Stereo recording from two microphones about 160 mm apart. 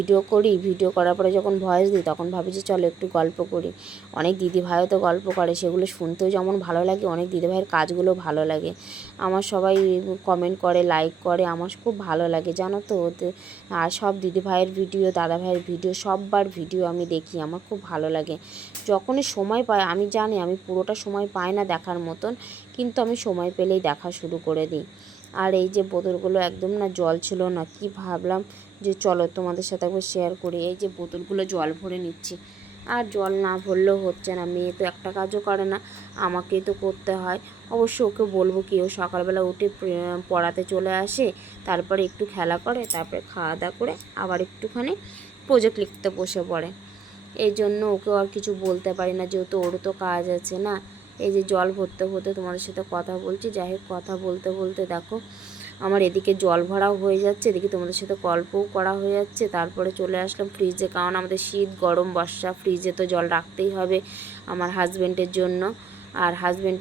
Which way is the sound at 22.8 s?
5° right (ahead or behind).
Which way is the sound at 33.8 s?
10° right (ahead or behind).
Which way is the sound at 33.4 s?
20° right (ahead or behind).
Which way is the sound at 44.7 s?
5° right (ahead or behind).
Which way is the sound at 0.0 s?
Centre (ahead or behind).